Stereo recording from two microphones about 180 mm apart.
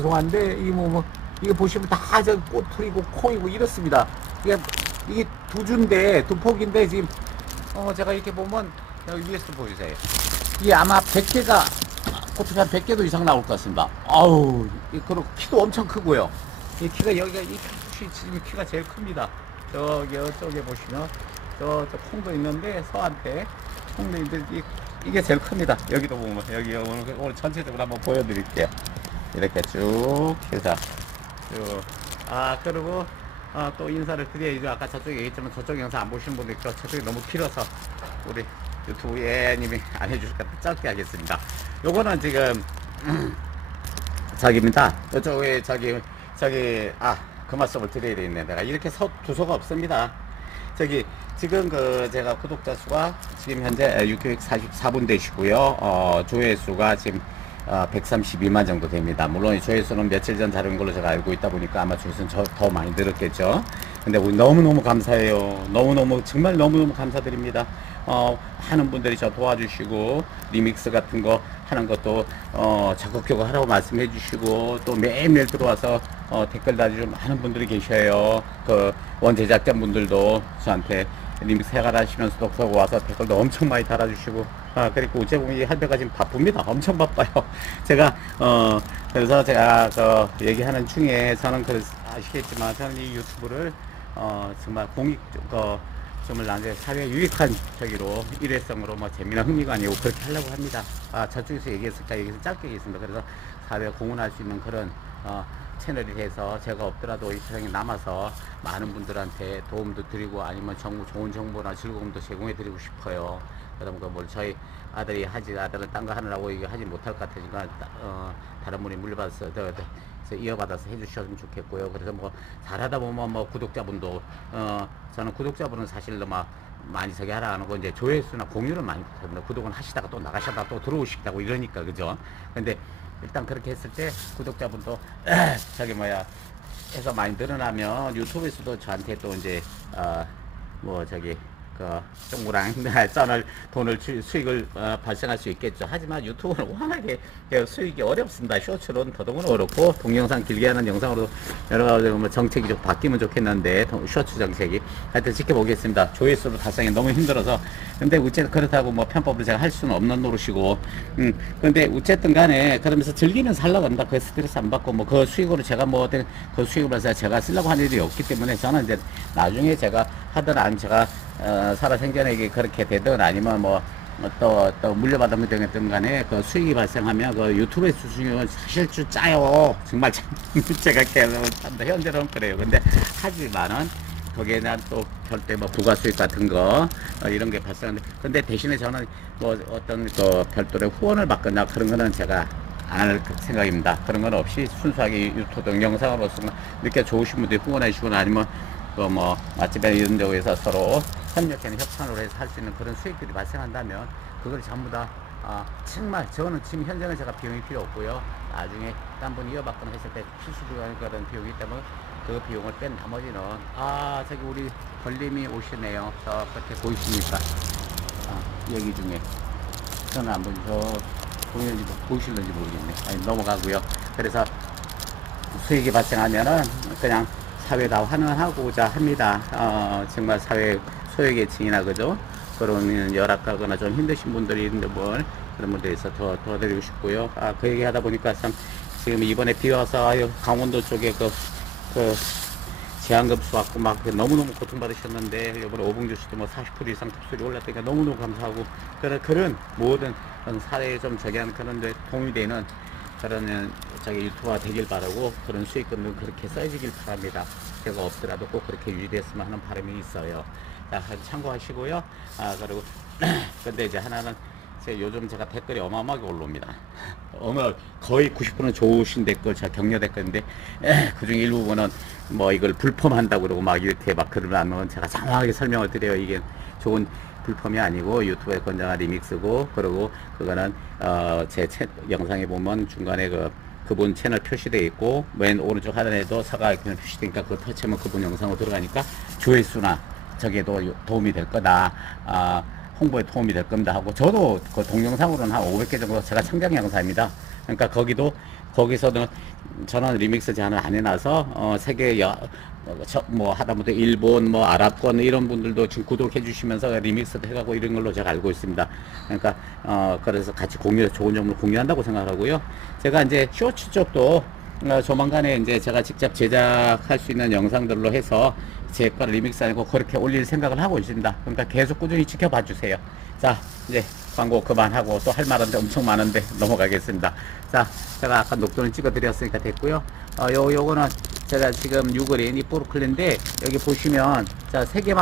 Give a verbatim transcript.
죄송한데 이게 뭐, 뭐 이게 보시면 다 저 꼬투리고 콩이고 이렇습니다. 이게 이게 두 주인데 두 폭인데 지금 어 제가 이렇게 보면 여기 위에서 보여주세요. 이게 아마 백 개가 꼬투리 한 백 개도 이상 나올 것 같습니다. 아우 그리고 키도 엄청 크고요. 이 키가 여기가 이 지금 키가 제일 큽니다. 저기 저쪽에 보시면 저, 저 콩도 있는데 서한테 콩도 있는데 이, 이게 제일 큽니다. 여기도 보면 여기 오늘, 오늘 전체적으로 한번 보여드릴게요. 이렇게 쭉 해서 쭉. 아 그리고 어, 또 인사를 드려야죠. 아까 저쪽에 얘기했지만 저쪽 영상 안 보시는 분들 있고 저쪽이 너무 길어서 우리 유튜브 예님이 안 해주실까 짧게 하겠습니다. 요거는 지금 음, 저기입니다. 저쪽에 저기 저기 아 그 말씀을 드려야 되겠네. 내가 이렇게 서, 주소가 없습니다. 저기 지금 그 제가 구독자 수가 지금 현재 육백사십사 분 되시고요. 어, 조회수가 지금 어, 백삼십이만 정도 됩니다. 물론 조회수는 며칠 전 자른 걸로 제가 알고 있다 보니까 아마 조회수는 저, 더 많이 늘었겠죠. 근데 우리 너무너무 감사해요. 너무너무 정말 너무너무 감사드립니다. 어, 하는 분들이 저 도와주시고 리믹스 같은 거 하는 것도 어, 적극적으로 하라고 말씀해 주시고 또 매일매일 들어와서 어, 댓글 달아주는 많은 분들이 계셔요. 그 원제작자 분들도 저한테 리믹스 해가라 하시면서도 그러고 와서 댓글도 엄청 많이 달아주시고 아 그리고 어째 보면 이 할배가 지금 바쁩니다. 엄청 바빠요. 제가 어 그래서 제가 그 얘기하는 중에 저는 그 아시겠지만 저는 이 유튜브를 어 정말 공익 그 정말 나한테 사회에 유익한 저기로 일회성으로 뭐 재미나 흥미가 아니고 그렇게 하려고 합니다. 아 저쪽에서 얘기했을까 여기서 짧게 얘기했습니다. 그래서 사회에 공헌할 수 있는 그런 어 채널이 돼서 제가 없더라도 이 세상에 남아서 많은 분들한테 도움도 드리고 아니면 정보, 좋은 정보나 즐거움도 제공해 드리고 싶어요. 그러니까 뭐 저희 아들이 하지 아들은 딴 거 하느라고 이거 하지 못할 것 같으니까 어, 다른 분이 물려받아서 이어받아서 해주셨으면 좋겠고요. 그래서 뭐 잘하다 보면 뭐 구독자분도 어 저는 구독자분은 사실 막 많이 저기 하라 하는 거 이제 조회수나 공유를 많이 못합니다. 구독은 하시다가 또 나가시다가 또 들어오시다고 이러니까 그죠? 근데 일단 그렇게 했을 때 구독자분도 저기 뭐야 해서 많이 늘어나면 유튜브에서도 저한테 또 이제 어 뭐 저기 그 동그랑 짠을 돈을 수익을 어 발생할 수 있겠죠. 하지만 유튜브는 워낙에 수익이 어렵습니다. 쇼츠로는 더더욱 어렵고 동영상 길게 하는 영상으로 여러 가지 뭐 정책이 좀 바뀌면 좋겠는데 쇼츠 정책이 하여튼 지켜보겠습니다. 조회수로 달성이 너무 힘들어서 근데 어쨌든 그렇다고 뭐 편법을 제가 할 수는 없는 노릇이고 음 근데 어쨌든 간에 그러면서 즐기면 살라고 한다. 그 스트레스 안 받고 뭐 그 수익으로 제가 뭐 어떤 그 수익으로 해서 제가 쓰려고 하는 일이 없기 때문에 저는 이제 나중에 제가 하든 아니면 제가 어, 살아생전에 그렇게 되든 아니면 뭐 또 또 물려받으면 되든 간에 그 수익이 발생하면 그 유튜브의 수익은 사실 좀 짜요. 정말 참 제가 계속 현재로는 그래요. 근데 하지만은 거기에 대한 또 때 뭐 부가수익 같은 거 어, 이런 게 발생하는데, 근데 대신에 저는 뭐 어떤 그 별도의 후원을 받거나 그런 거는 제가 안 할 생각입니다. 그런 건 없이 순수하게 유튜브 동영상으로서 이렇게 좋으신 분들이 후원해 주거나 아니면 그 뭐 맛집에 이런 데에서 서로 협력해서 협찬으로 해서 할 수 있는 그런 수익들이 발생한다면 그걸 전부 다 아, 정말 저는 지금 현재는 제가 비용이 필요 없고요. 나중에 딴 분이 이어받거나 했을 때 필수적인 비용이 때문에 그 비용을 뺀 나머지는, 아 저기 우리 걸림이 오시네요. 저 끝에 보이십니까? 아, 여기 중에 저는 한번 저 보이는지 보이실는지 모르겠네. 아니, 넘어가고요. 그래서 수익이 발생하면은 그냥 사회다 환원하고자 합니다. 어, 정말 사회 소외계층이나 그죠? 그런 열악하거나 좀 힘드신 분들이 있는데 뭘 그런 분들에서 더 도와드리고 싶고요. 아, 그 얘기 하다 보니까 참 지금 이번에 비 와서 아유, 강원도 쪽에 그, 그 제한급수 왔고 막 너무너무 고통받으셨는데 이번에 오봉주시도 뭐 사십 퍼센트 이상 급수율이 올랐다니까 너무너무 감사하고, 그런 그런 모든 사회에 좀 저기 한 그런 데 도움이 되는 그런 저기 유튜브가 되길 바라고, 그런 수익금도 그렇게 써지길 바랍니다. 제가 없더라도 꼭 그렇게 유지됐으면 하는 바람이 있어요. 자, 참고하시고요. 아, 그리고 근데 이제 하나는 제 요즘 제가 댓글이 어마어마하게 올라옵니다. 어마 거의 구십 퍼센트는 좋으신 댓글, 자 격려 댓글인데 그중 일부분은 뭐 이걸 불펌한다고 그러고 막 이렇게 막 글을 안 넣은, 제가 장황하게 설명을 드려요. 이게 좋은 불펌이 아니고 유튜브의 건장한 리믹스고, 그리고 그거는 어, 제 채, 영상에 보면 중간에 그 그분 채널 표시되어 있고 맨 오른쪽 하단에도 사과 아이콘 표시되니까 그거 터치하면 그분 영상으로 들어가니까 조회수나 저게도 도움이 될 거다. 아, 홍보에 도움이 될 겁니다 하고, 저도 그 동영상으로는 한 오백 개 정도 제가 창작 영상입니다. 그러니까 거기도 거기서는 저는 리믹스 제한을 안 해놔서 어, 세계 여, 저, 뭐 하다못해 일본 뭐 아랍권 이런 분들도 지금 구독해 주시면서 리믹스도 해가고 이런 걸로 제가 알고 있습니다. 그러니까 어, 그래서 같이 공유, 좋은 점을 공유한다고 생각하고요. 제가 이제 쇼츠 쪽도 어, 조만간에 이제 제가 직접 제작할 수 있는 영상들로 해서 제 거를 리믹스 아니고 그렇게 올릴 생각을 하고 있습니다. 그러니까 계속 꾸준히 지켜봐 주세요. 자, 이제 광고 그만하고 또 할 말은 엄청 많은데 넘어가겠습니다. 자, 제가 아까 녹두는 찍어 드렸으니까 됐고요. 어, 요, 요거는 제가 지금 유그린 이 포르클린데 여기 보시면 자, 세 개만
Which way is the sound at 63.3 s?
20° left (ahead or behind).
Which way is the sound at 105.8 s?
10° left (ahead or behind).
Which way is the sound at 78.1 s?
25° left (ahead or behind).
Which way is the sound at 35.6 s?
15° left (ahead or behind).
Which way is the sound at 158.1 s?
15° left (ahead or behind).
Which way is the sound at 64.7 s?
5° left (ahead or behind).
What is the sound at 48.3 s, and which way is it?
Speech, 5° left (ahead or behind).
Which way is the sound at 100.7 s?
10° left (ahead or behind).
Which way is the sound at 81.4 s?
15° left (ahead or behind).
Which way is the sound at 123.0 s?
20° left (ahead or behind).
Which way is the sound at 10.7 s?
5° right (ahead or behind).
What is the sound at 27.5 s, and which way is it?
Speech, centre (ahead or behind).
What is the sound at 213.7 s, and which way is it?
Speech, 30° left (ahead or behind).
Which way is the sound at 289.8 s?
30° left (ahead or behind).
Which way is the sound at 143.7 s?
15° left (ahead or behind).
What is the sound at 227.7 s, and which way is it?
Speech, 15° left (ahead or behind).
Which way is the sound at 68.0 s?
20° left (ahead or behind).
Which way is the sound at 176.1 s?
25° left (ahead or behind).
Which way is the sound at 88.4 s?
20° left (ahead or behind).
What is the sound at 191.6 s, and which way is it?
Speech, 5° left (ahead or behind).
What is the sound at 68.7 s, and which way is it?
Speech, centre (ahead or behind).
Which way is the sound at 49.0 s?
15° left (ahead or behind).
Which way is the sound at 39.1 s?
5° left (ahead or behind).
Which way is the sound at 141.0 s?
15° left (ahead or behind).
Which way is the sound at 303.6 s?
25° left (ahead or behind).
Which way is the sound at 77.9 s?
10° left (ahead or behind).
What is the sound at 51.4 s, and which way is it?
Speech, 15° left (ahead or behind).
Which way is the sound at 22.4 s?
15° left (ahead or behind).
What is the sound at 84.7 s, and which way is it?
Speech, 15° left (ahead or behind).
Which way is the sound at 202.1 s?
15° left (ahead or behind).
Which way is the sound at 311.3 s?
20° left (ahead or behind).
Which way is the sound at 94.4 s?
20° left (ahead or behind).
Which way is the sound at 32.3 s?
20° left (ahead or behind).